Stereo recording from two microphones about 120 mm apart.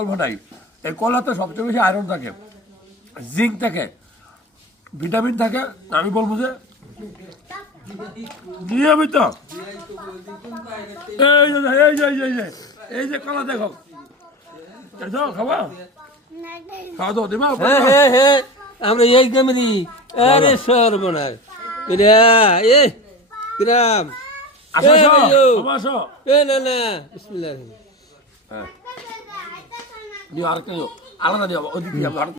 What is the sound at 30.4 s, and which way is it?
Speech, 40° left (ahead or behind).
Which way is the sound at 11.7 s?
15° left (ahead or behind).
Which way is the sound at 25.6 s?
40° left (ahead or behind).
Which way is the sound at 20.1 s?
50° left (ahead or behind).